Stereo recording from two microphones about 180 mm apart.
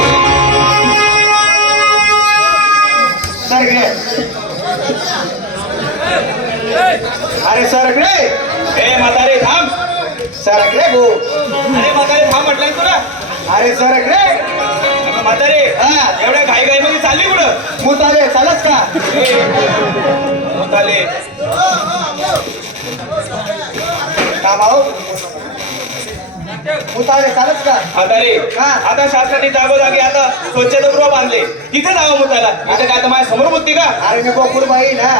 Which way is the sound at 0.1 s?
40° right (ahead or behind).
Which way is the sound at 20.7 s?
40° right (ahead or behind).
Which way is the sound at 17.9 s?
40° right (ahead or behind).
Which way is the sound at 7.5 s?
40° right (ahead or behind).